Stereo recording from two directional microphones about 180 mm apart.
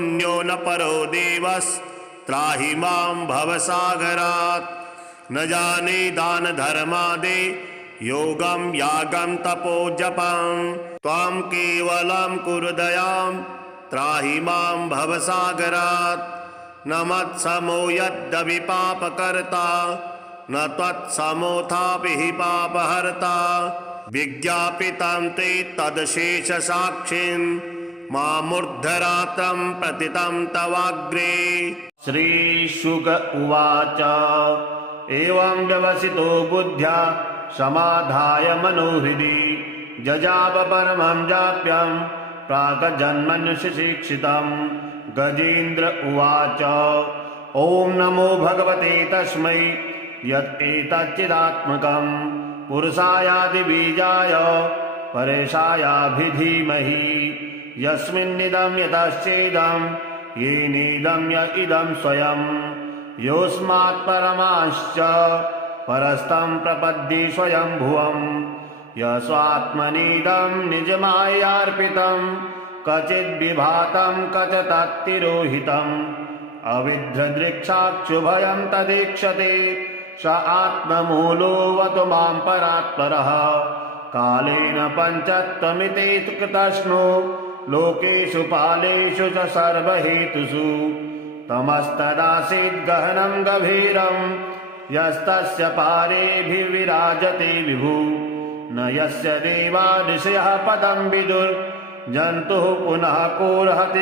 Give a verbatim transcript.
न्यो न परो देवस् त्राहि मां भवसागरात् न जाने दान धर्मादे योगं यागं तपो जपं त्वां केवलं कुरु दयां त्राहि मां भवसागरात् न मत्समो यद्यविपापकर्ता न त्वत्समोऽथापि हि पापहर्ता विज्ञापितं ते तदशेषसाक्षिं मामुद्धरात्रं प्रतितं तवाग्रे। श्रीशुक उवाच एवं व्यवसितो बुद्ध्या समाधाय मनोहृदि जजाप परमं जाप्यं प्राक्जन्मन्युशिक्षितं। गजेन्द्र उवाच ॐ नमो भगवते तस्मै यत्एतच्चिदात्मकं पुरुषायादिबीजाय परेशायाभिधीमहि यस्मिन्निदं यतश्चेदं येनेदं य इदं स्वयं योऽस्मात् परमाश्च परस्तं प्रपद्ये स्वयंभुवं यस्वात्मनीदं निजमायार्पितं क्वचिद्विभातं क्वच तत्तिरोहितम् अविद्रदृक्षाक्षुभयं तदीक्षते स आत्ममूलोऽवतु मां परात्परः कालेन पञ्चत्वमिति कृतस्नो लोकेषु पालेषु च सर्वहेतुषु तमस्तदासीद् गहनं गभीरं यस्तस्य पारेभिर्विराजते विभु न यस्य देवा ऋषयः पदं विदुर् जन्तुः पुनः कोऽर्हति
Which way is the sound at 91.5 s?
20° right (ahead or behind).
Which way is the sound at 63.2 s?
20° right (ahead or behind).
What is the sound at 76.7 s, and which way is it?
Mantra, 20° right (ahead or behind).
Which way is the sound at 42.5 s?
15° right (ahead or behind).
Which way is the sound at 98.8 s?
20° right (ahead or behind).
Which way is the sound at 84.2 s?
20° right (ahead or behind).